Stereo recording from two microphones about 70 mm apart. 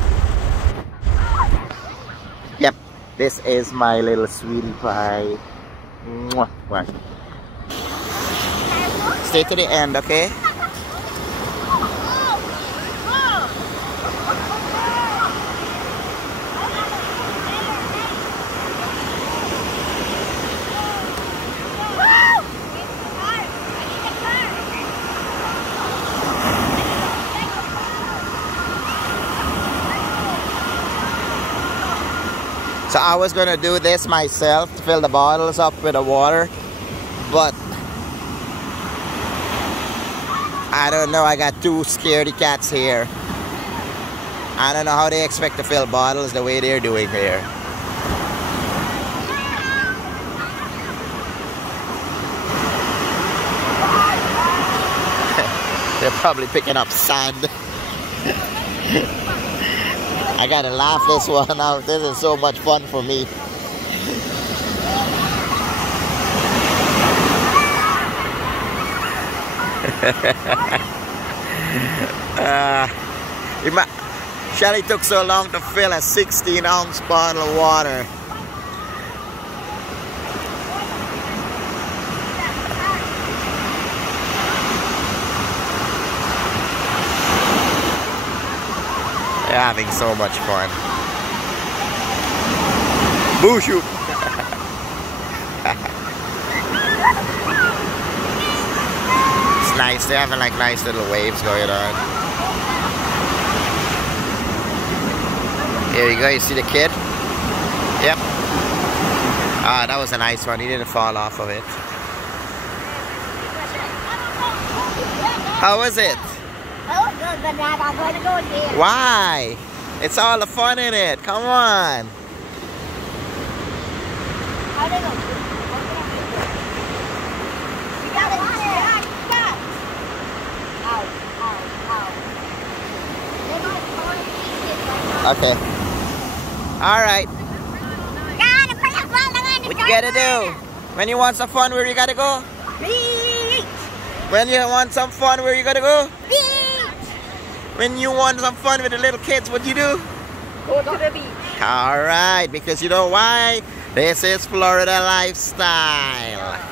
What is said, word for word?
Yep, this is my little sweetie pie. Mwah. Mwah. Stay to the end, okay? So I was gonna do this myself to fill the bottles up with the water, but I don't know, I got two scaredy cats here. I don't know how they expect to fill bottles the way they're doing here. They're probably picking up sand. I gotta laugh this one out. This is so much fun for me. uh, Shelly took so long to fill a sixteen ounce bottle of water. They're having so much fun. Booshoop! It's nice. They're having like nice little waves going on. Here you go. You see the kid? Yep. Ah, that was a nice one. He didn't fall off of it. How was it? Good, but I'm going to go in here. Why? It's all the fun in it. Come on. How do they go? You got it. You got it. Ow, ow, ow. Okay. All right. What you gotta do? When you want some fun, where you gotta go? Beach. When you want some fun, where you gotta go? Beach. When you want some fun with the little kids, what you do? Go to the beach. All right, because you know why? This is Florida Lifestyle.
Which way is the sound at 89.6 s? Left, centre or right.
Left.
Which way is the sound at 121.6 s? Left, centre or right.
Left.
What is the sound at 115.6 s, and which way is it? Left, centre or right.
Speech, left.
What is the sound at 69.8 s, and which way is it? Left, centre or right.
Speech, centre.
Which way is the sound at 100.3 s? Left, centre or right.
Centre.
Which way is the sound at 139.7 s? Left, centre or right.
Centre.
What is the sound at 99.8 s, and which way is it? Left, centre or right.
Speech, left.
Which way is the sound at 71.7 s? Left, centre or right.
Centre.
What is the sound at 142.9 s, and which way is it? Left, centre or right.
Child singing, left.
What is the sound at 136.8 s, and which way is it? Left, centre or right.
Speech, centre.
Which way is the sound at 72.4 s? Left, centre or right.
Left.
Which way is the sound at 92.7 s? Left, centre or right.
Left.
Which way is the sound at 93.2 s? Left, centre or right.
Centre.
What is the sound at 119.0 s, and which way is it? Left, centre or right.
Speech, left.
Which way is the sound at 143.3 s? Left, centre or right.
Left.